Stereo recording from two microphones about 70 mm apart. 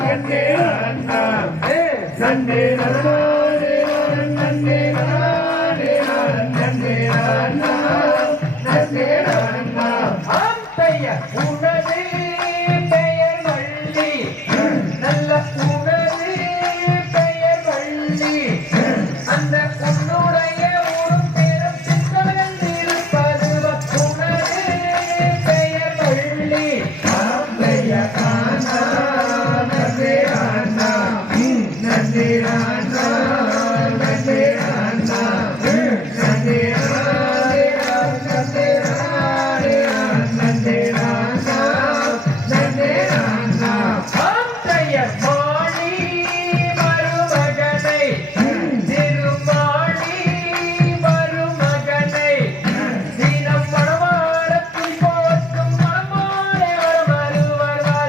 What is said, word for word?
நன்னே நன்னா நன்னே நன்னா நன்னே நன்னே நன்னா நன்னே நன்னா அந்தைய உனது பெயர் வள்ளி நல்ல உனது பெயர் வள்ளி அந்த உன்னுடைய ஊரும் பெரும் சிந்தனைகள் இருப்பது உனது பெயர் வள்ளி அந்தைய காணா நன்னே அண்ணா நன்னே அண்ணா நன்னே அண்ணா நன்னே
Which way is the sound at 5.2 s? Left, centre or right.
Left.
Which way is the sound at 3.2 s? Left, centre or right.
Left.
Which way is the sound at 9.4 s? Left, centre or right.
Left.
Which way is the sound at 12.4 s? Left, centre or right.
Left.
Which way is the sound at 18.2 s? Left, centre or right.
Left.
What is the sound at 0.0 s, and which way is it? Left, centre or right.
Music, left.